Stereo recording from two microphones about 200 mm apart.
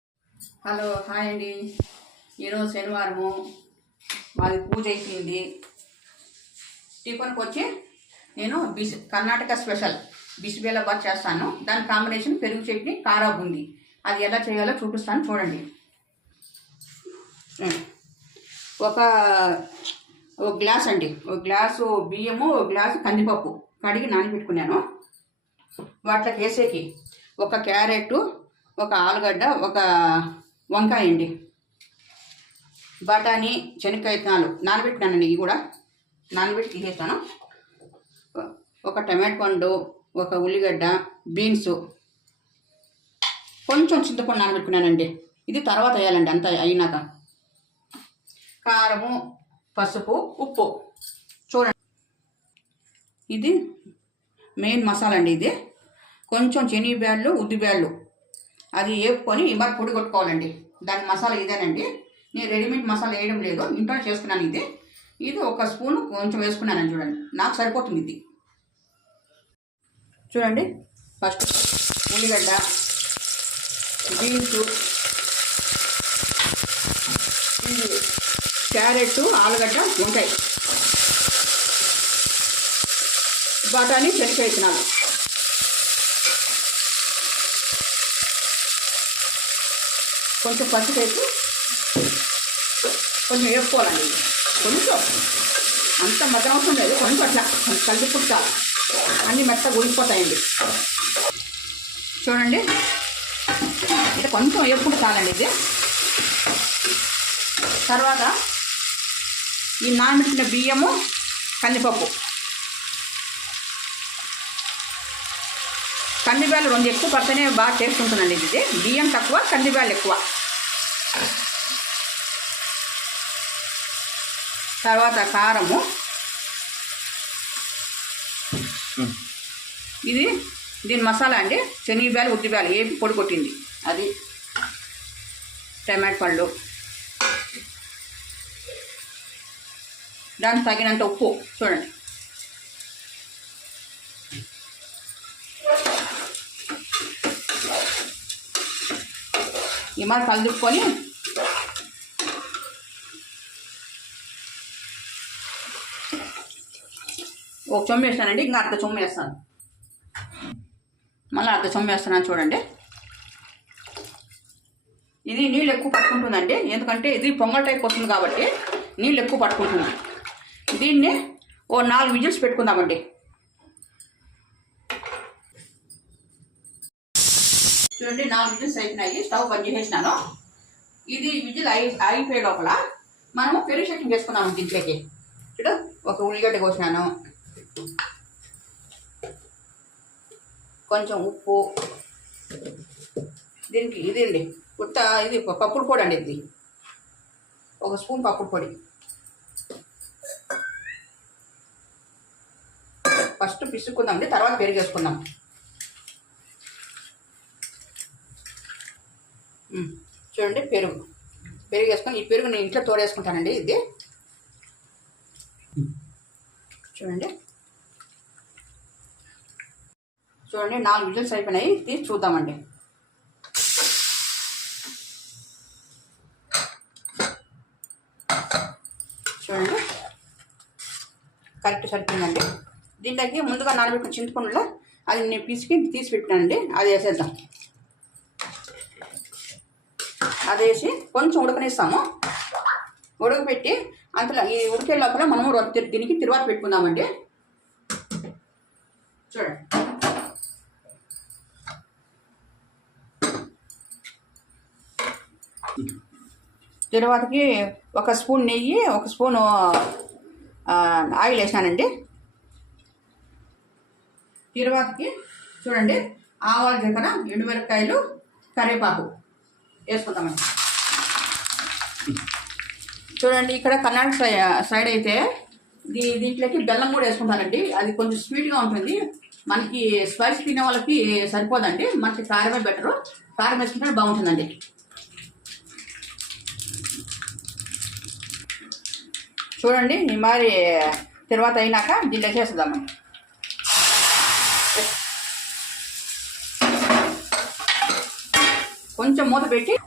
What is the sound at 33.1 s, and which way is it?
A woman's voice, 35° left (ahead or behind).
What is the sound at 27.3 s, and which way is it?
A woman's voice, 35° left (ahead or behind).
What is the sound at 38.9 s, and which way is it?
A woman's voice, 35° left (ahead or behind).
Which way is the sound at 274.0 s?
Centre (ahead or behind).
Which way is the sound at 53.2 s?
45° left (ahead or behind).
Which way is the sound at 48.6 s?
45° left (ahead or behind).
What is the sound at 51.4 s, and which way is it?
Speech, 15° left (ahead or behind).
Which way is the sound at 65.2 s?
15° left (ahead or behind).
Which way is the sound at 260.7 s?
5° left (ahead or behind).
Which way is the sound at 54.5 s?
45° left (ahead or behind).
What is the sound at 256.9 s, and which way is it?
Speech, 5° left (ahead or behind).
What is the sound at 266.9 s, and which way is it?
Speech, 15° left (ahead or behind).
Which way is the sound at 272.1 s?
5° left (ahead or behind).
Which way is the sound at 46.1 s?
35° left (ahead or behind).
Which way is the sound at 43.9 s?
35° left (ahead or behind).